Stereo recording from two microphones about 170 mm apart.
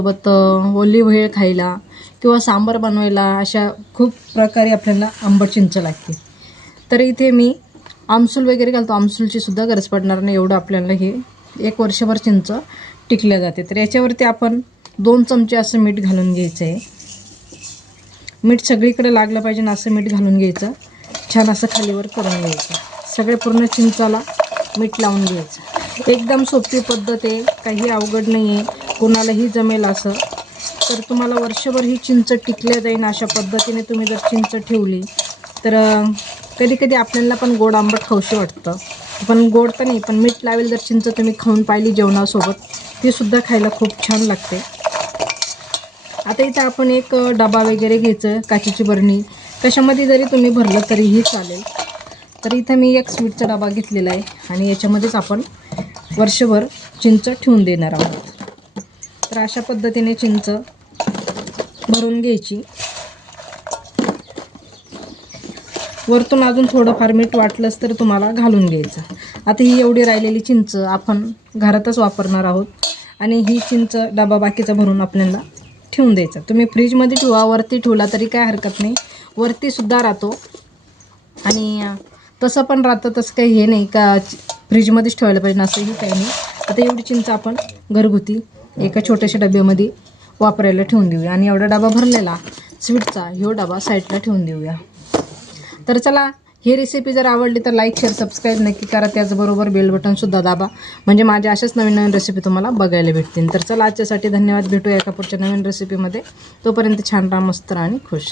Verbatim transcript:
सोबत ओली भेळ खायला किंवा सांबार बनवायला अशा खूप प्रकारे आपल्याला आंबट चिंच लागते. तर इथे मी आमसूल वगैरे घालतो, आमसूलची सुद्धा गरज पडणार नाही, एवढं आपल्याला हे एक वर्षभर चिंच टिकल्या जाते. तर याच्यावरती आपण दोन चमचे असं मीठ घालून घ्यायचं आहे. मीठ सगळीकडे लागलं पाहिजे ना असं मीठ घालून घ्यायचं. छान असं खालीवर करून घ्यायचं. सगळे पूर्ण चिंचाला मीठ लावून घ्यायचं. एकदम सोपी पद्धत आहे, काही अवघड नाही आहे, कोणालाही जमेल असं. तर तुम्हाला वर्षभर ही चिंच टिकल्या जाईल. अशा पद्धतीने तुम्ही जर चिंच ठेवली तर कधी कधी आपल्याला पण गोड आंबट खाऊशी वाटतं, पण गोड तर नाही, पण मीठ लावेल जर चिंच तुम्ही खाऊन पाहिली जेवणासोबत ती सुद्धा खायला खूप छान लागते. आता इथं आपण एक डबा वगैरे घ्यायचं, काचेची बरणी, कशामध्ये जरी तुम्ही भरलं तरीही चालेल. तर इथं मी एक स्वीटचा डबा घेतलेला आहे आणि याच्यामध्येच आपण वर्षभर चिंच ठेवून देणार आहोत. तर अशा पद्धतीने चिंच भरून घ्यायची. वरतून अजून थोडंफार मीठ वाटलंच तर तुम्हाला घालून घ्यायचं. आता ही एवढी राहिलेली चिंच आपण घरातच वापरणार आहोत आणि ही चिंच डबा बाकीचा भरून आपल्याला ठेवून द्यायचा. तुम्ही फ्रीजमध्ये ठेवा, वरती ठेवला तरी काय हरकत नाही, वरतीसुद्धा राहतो आणि तसं पण राहतं. तसं काही हे नाही का फ्रीजमध्येच ठेवायला पाहिजे असंही काही नाही. आता एवढी चिंच आपण घरगुती एका छोट्याशा डब्यामध्ये वापरायला ठेवून देऊया आणि एवढा डबा भरलेला स्वीटचा ह्यो डबा साईडला ठेवून देऊया. तर चला, ही रेसिपी जर आवडली तर लाईक शेअर सबस्क्राईब नक्की करा. त्याचबरोबर बेल बटनसुद्धा दाबा, म्हणजे माझ्या अशाच नवीन नवीन रेसिपी तुम्हाला बघायला भेटतील. तर चला, आजच्यासाठी धन्यवाद. भेटूया एका पुढच्या नवीन रेसिपीमध्ये. तोपर्यंत छान राहा, मस्त राहा आणि खुश.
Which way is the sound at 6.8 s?
25° left (ahead or behind).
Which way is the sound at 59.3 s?
30° left (ahead or behind).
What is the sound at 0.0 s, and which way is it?
Speech, 25° left (ahead or behind).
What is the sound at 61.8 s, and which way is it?
Speech, 30° left (ahead or behind).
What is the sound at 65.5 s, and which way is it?
Speech, 30° left (ahead or behind).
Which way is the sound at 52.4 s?
20° left (ahead or behind).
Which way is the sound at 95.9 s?
25° left (ahead or behind).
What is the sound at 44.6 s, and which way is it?
Stir, centre (ahead or behind).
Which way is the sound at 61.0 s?
25° left (ahead or behind).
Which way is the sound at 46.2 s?
25° left (ahead or behind).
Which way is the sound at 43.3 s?
25° left (ahead or behind).